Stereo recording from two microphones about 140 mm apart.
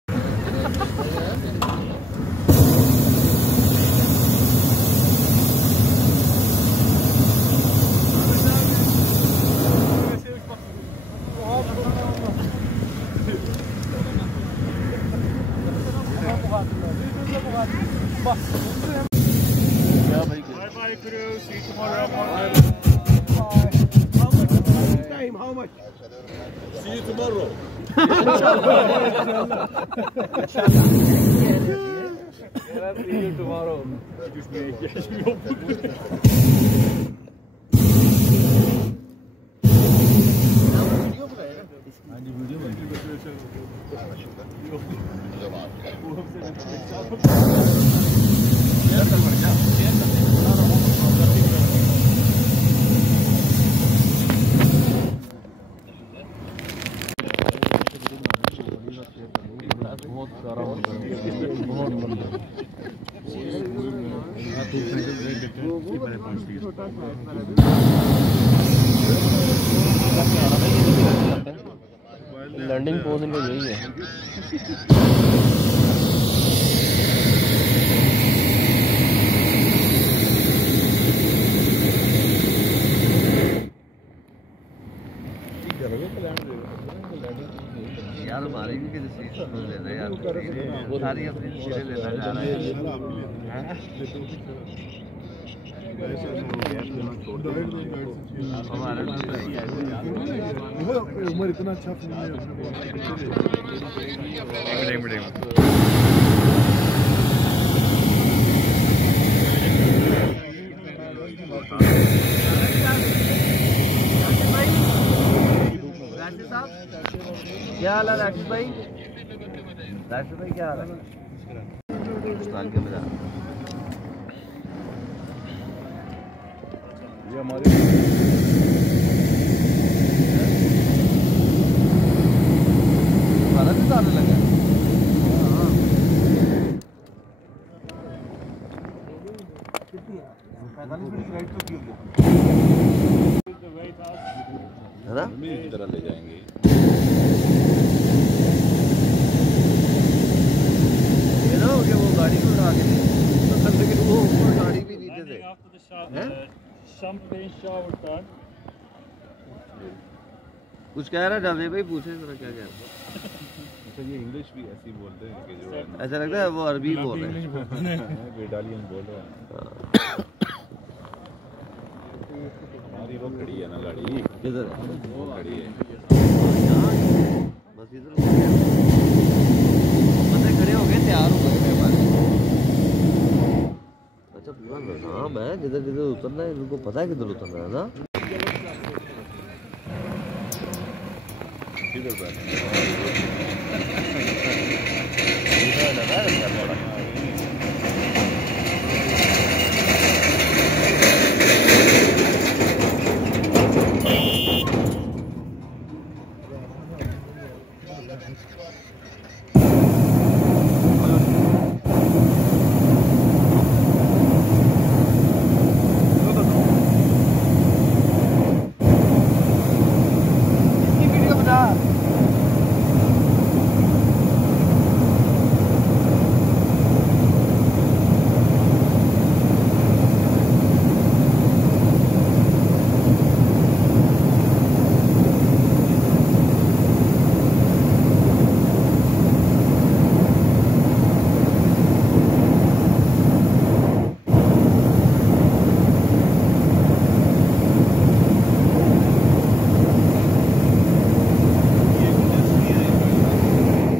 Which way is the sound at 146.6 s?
65° left (ahead or behind).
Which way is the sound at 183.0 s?
55° left (ahead or behind).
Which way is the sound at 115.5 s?
50° left (ahead or behind).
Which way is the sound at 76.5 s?
55° left (ahead or behind).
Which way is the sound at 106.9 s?
25° left (ahead or behind).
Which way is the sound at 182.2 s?
50° left (ahead or behind).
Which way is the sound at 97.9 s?
40° left (ahead or behind).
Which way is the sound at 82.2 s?
50° left (ahead or behind).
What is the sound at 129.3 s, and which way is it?
Vehicle, 90° left.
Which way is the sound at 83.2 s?
65° left (ahead or behind).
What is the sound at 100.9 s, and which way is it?
Speech, 15° left (ahead or behind).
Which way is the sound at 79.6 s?
50° left (ahead or behind).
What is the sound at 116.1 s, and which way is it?
Speech, 30° left (ahead or behind).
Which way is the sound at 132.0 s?
15° left (ahead or behind).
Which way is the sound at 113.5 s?
90° left.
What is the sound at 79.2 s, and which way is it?
Vehicle, 70° left (ahead or behind).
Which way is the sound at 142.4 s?
40° left (ahead or behind).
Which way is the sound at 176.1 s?
65° left (ahead or behind).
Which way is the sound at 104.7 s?
15° left (ahead or behind).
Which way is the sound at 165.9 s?
15° right (ahead or behind).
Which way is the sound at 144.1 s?
15° left (ahead or behind).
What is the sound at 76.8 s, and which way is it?
Vehicle, 90° left.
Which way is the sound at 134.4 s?
50° left (ahead or behind).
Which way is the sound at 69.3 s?
15° right (ahead or behind).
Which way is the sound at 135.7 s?
55° left (ahead or behind).